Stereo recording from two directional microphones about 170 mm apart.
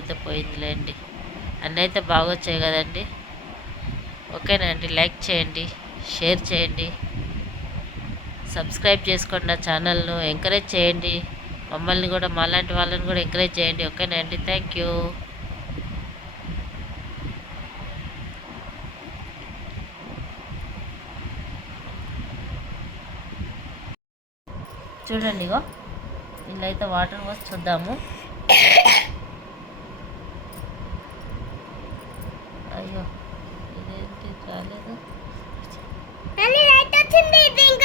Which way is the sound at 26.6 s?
15° right (ahead or behind).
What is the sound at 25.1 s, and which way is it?
Speech, 15° right (ahead or behind).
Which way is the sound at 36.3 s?
50° left (ahead or behind).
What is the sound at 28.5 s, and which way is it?
Cough, 75° left (ahead or behind).